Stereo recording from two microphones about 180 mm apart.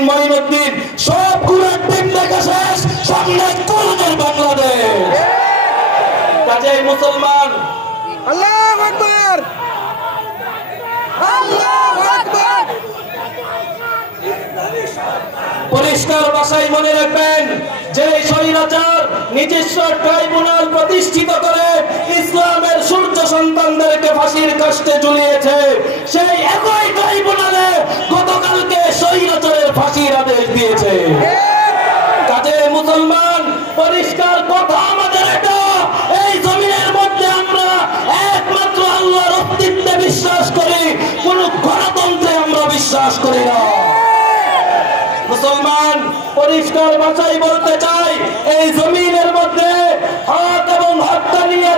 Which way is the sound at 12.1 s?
20° right (ahead or behind).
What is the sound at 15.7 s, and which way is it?
Speech, 35° right (ahead or behind).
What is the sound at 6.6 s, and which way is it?
Speech, 35° right (ahead or behind).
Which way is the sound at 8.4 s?
20° left (ahead or behind).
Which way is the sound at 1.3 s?
35° right (ahead or behind).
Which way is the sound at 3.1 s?
35° right (ahead or behind).